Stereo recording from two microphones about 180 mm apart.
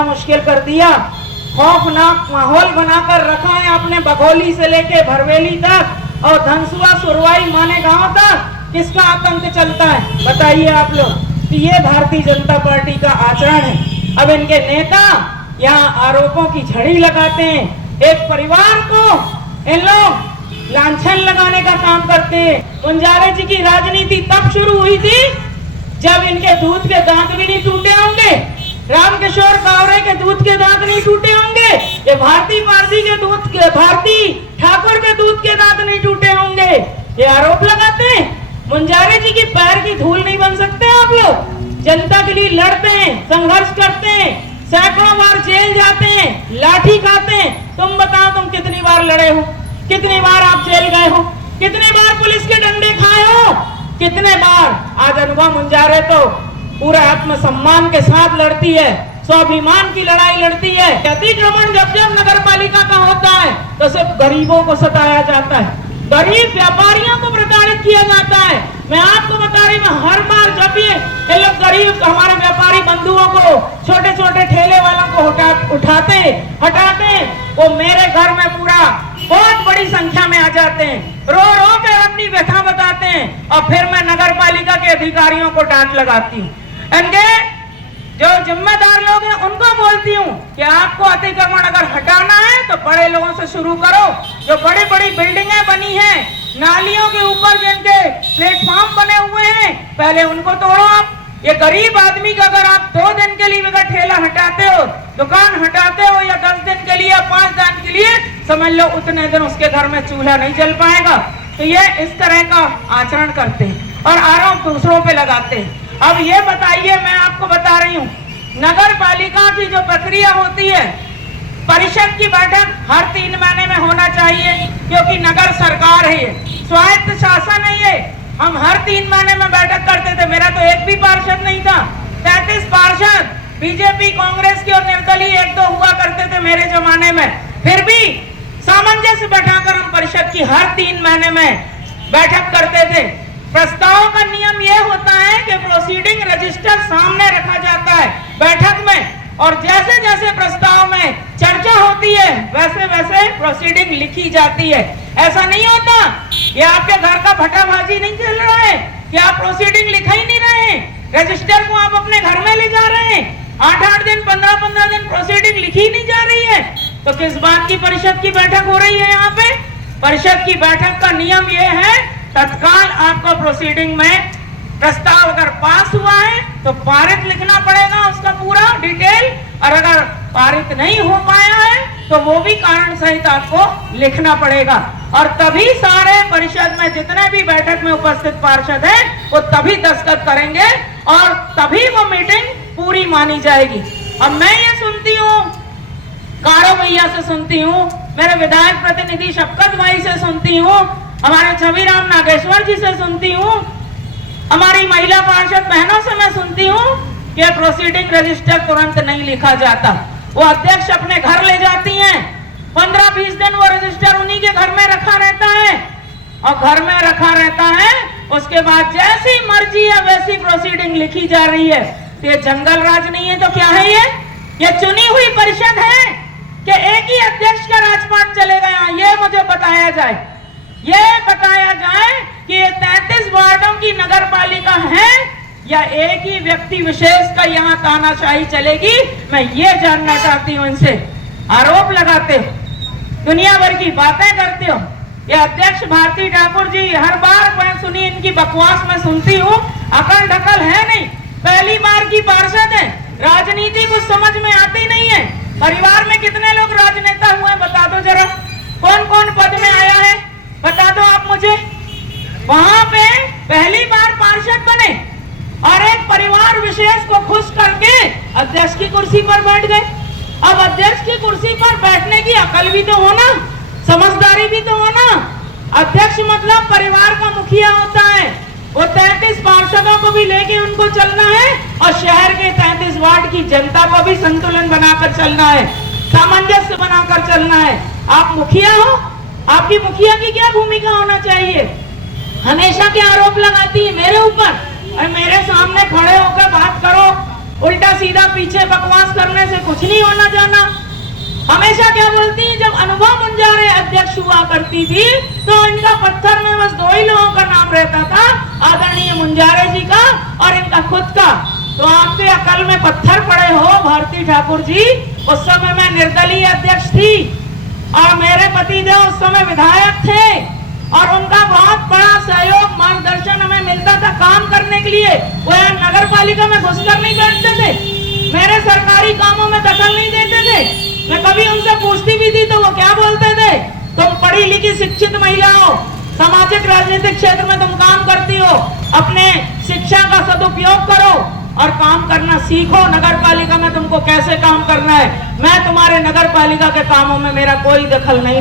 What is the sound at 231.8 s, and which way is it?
A man's voice, 35° right (ahead or behind).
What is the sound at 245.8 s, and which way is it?
Speech, 35° right (ahead or behind).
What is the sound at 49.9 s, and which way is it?
A man's voice, 40° right (ahead or behind).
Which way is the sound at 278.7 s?
40° right (ahead or behind).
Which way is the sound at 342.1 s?
45° right (ahead or behind).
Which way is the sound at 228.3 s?
35° right (ahead or behind).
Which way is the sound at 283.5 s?
40° right (ahead or behind).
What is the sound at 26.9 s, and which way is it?
A man's voice, 40° right (ahead or behind).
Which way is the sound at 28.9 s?
40° right (ahead or behind).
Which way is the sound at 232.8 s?
35° right (ahead or behind).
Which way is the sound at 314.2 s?
40° right (ahead or behind).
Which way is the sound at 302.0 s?
40° right (ahead or behind).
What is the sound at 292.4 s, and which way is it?
A woman's voice, 40° right (ahead or behind).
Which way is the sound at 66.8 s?
40° right (ahead or behind).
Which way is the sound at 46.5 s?
40° right (ahead or behind).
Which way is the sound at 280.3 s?
45° right (ahead or behind).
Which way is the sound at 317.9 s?
45° right (ahead or behind).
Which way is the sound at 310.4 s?
40° right (ahead or behind).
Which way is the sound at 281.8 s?
40° right (ahead or behind).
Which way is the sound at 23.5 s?
40° right (ahead or behind).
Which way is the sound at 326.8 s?
40° right (ahead or behind).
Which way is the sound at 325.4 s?
45° right (ahead or behind).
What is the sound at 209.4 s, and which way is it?
A man's voice, 35° right (ahead or behind).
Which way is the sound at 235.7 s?
35° right (ahead or behind).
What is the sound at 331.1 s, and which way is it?
A man's voice, 45° right (ahead or behind).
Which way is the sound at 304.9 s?
45° right (ahead or behind).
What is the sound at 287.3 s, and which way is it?
A man's voice, 40° right (ahead or behind).